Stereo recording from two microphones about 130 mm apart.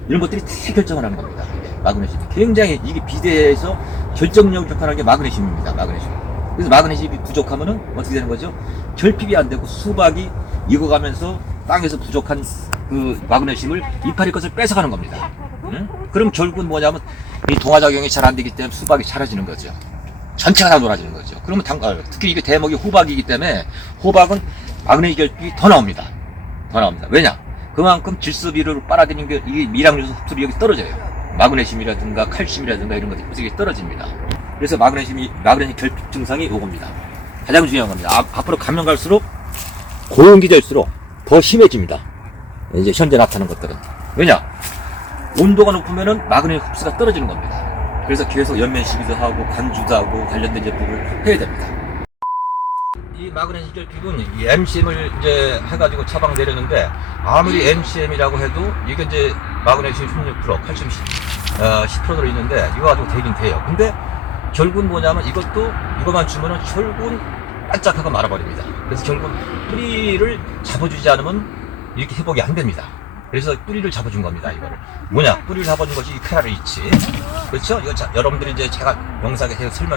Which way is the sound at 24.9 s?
15° right (ahead or behind).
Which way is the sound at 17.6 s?
25° right (ahead or behind).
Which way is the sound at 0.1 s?
15° left (ahead or behind).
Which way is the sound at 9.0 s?
10° left (ahead or behind).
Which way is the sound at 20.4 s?
20° right (ahead or behind).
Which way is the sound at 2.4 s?
15° left (ahead or behind).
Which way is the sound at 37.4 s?
5° right (ahead or behind).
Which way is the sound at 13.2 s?
10° right (ahead or behind).